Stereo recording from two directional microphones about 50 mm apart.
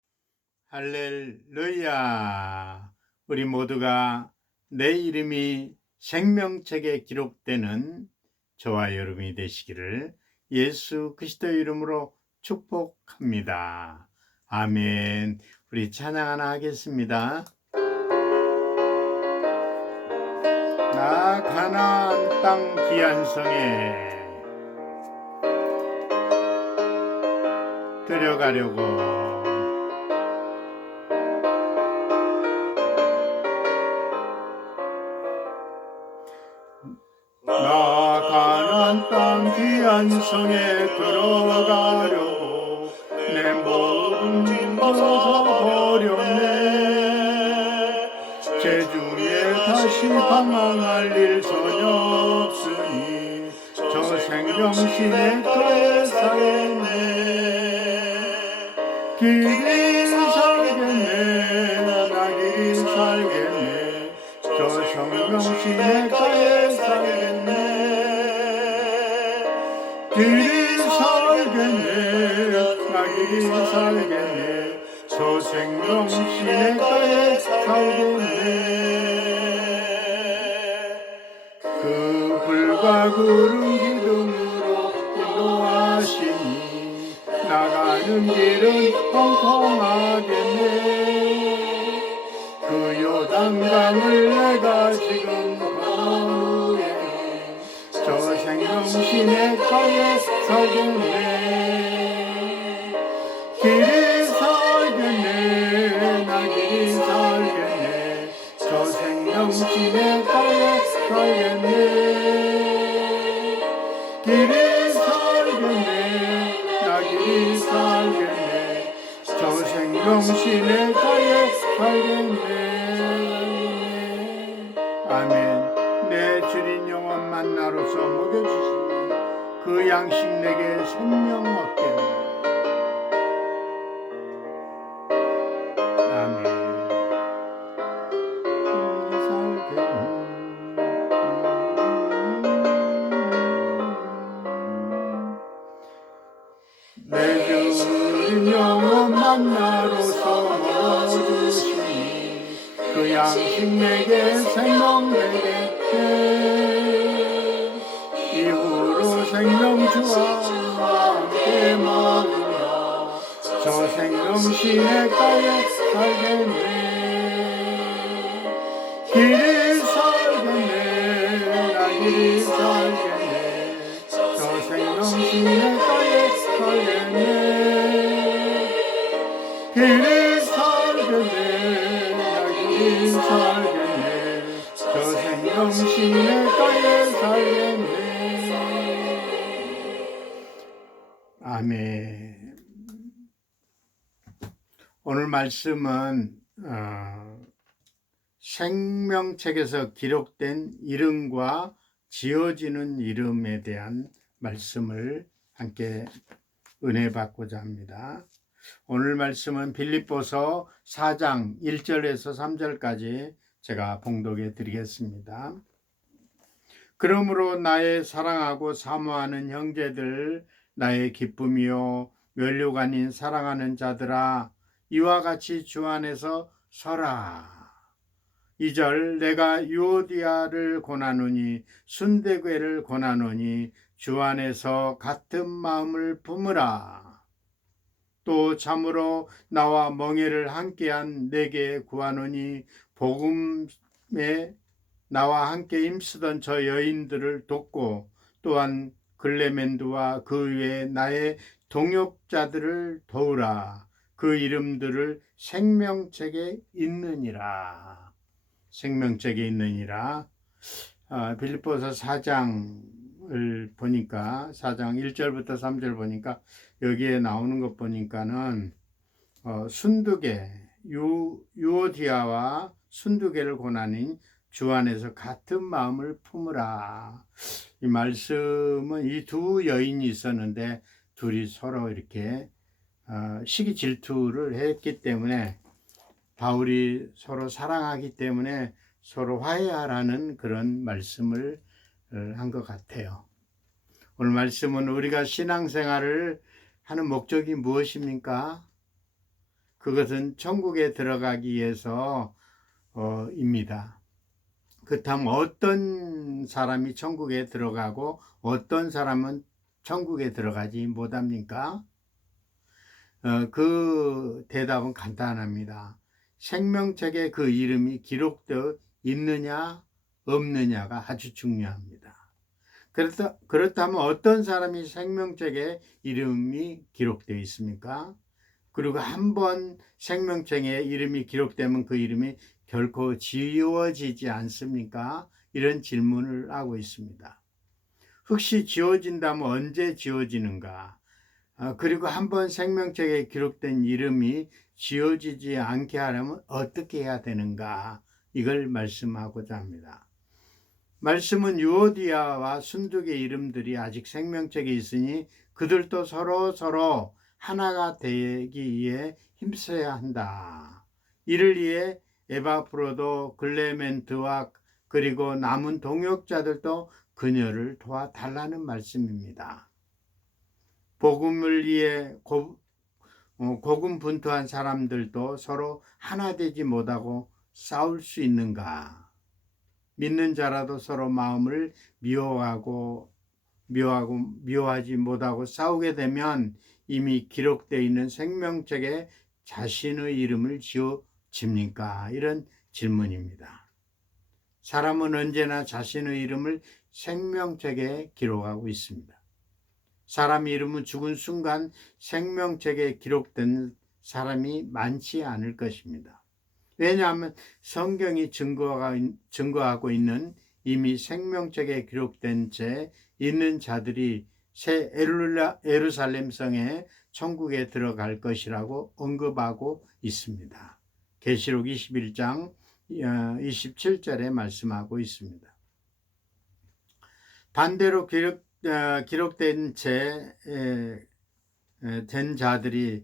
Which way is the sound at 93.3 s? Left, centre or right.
Right.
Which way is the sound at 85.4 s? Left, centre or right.
Right.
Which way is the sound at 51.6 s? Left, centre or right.
Right.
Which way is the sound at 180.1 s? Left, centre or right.
Right.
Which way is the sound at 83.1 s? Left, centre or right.
Right.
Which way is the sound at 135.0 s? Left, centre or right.
Right.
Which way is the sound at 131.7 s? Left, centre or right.
Right.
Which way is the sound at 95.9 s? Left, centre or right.
Right.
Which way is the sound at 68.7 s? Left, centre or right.
Right.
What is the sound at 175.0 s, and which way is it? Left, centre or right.
Music, right.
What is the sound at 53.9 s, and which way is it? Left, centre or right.
Music, right.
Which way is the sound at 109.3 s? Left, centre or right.
Right.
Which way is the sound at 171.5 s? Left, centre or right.
Right.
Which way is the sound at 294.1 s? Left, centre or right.
Left.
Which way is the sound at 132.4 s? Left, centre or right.
Right.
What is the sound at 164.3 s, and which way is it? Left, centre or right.
Music, right.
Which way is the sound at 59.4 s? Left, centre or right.
Right.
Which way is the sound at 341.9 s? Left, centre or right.
Left.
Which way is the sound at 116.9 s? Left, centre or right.
Right.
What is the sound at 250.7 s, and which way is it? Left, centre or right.
Speech, left.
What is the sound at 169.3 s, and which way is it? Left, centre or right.
Music, right.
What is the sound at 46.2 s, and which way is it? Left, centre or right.
Music, right.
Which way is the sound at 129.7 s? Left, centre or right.
Left.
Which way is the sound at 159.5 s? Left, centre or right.
Right.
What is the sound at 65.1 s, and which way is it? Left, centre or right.
Music, right.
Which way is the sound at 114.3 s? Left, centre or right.
Right.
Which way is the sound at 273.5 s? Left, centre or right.
Left.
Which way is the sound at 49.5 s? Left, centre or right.
Right.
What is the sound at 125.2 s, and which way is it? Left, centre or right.
Music, right.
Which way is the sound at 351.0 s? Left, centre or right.
Left.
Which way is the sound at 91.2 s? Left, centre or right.
Right.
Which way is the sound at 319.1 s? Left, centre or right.
Left.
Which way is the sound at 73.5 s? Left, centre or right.
Right.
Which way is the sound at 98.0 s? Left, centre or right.
Right.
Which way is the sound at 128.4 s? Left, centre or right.
Right.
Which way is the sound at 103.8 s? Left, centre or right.
Right.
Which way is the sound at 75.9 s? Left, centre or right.
Right.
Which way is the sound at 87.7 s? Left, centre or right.
Right.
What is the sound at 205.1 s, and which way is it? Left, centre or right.
Speech, left.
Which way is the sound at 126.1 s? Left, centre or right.
Left.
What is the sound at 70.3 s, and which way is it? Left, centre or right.
Singing, right.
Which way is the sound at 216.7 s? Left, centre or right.
Left.